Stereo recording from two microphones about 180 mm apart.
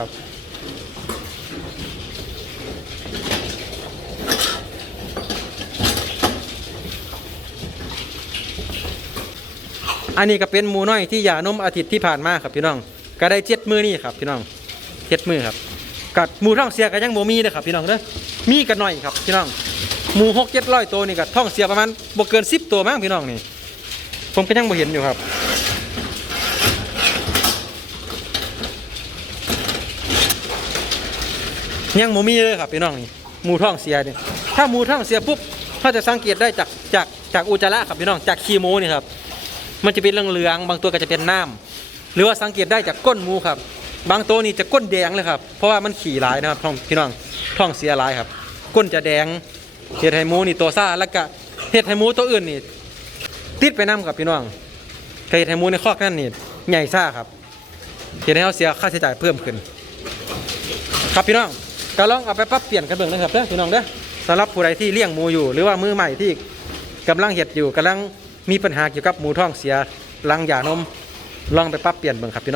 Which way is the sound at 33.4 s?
10° right (ahead or behind).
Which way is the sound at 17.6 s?
20° left (ahead or behind).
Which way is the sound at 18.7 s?
10° right (ahead or behind).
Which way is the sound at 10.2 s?
15° right (ahead or behind).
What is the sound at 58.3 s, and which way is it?
Speech, 10° right (ahead or behind).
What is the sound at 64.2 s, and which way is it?
Speech, 15° right (ahead or behind).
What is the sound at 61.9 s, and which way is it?
Speech, 15° right (ahead or behind).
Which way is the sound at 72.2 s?
5° right (ahead or behind).